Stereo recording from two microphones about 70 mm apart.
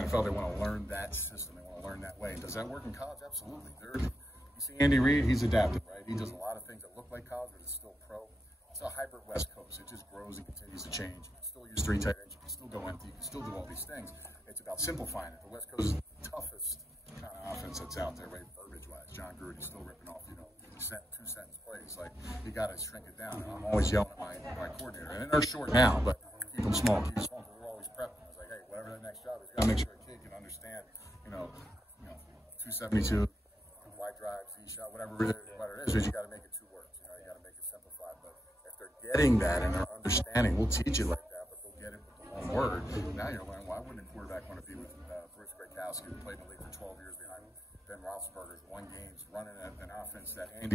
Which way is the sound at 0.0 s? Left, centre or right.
Centre.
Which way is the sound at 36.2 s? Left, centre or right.
Left.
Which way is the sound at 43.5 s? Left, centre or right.
Left.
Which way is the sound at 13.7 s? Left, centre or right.
Left.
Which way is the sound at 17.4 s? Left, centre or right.
Left.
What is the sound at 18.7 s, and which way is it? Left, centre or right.
A man's voice, left.